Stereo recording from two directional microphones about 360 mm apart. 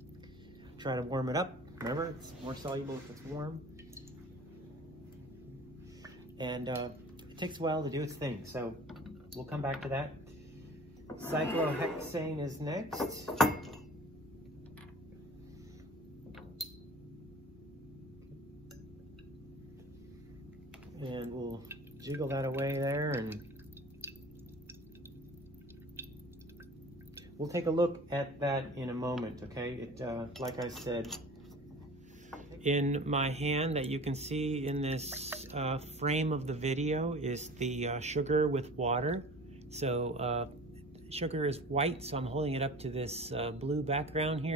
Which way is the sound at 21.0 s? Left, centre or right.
Centre.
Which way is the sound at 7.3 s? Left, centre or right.
Centre.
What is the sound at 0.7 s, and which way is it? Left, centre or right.
Speech, centre.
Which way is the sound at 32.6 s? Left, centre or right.
Centre.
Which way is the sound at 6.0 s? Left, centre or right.
Centre.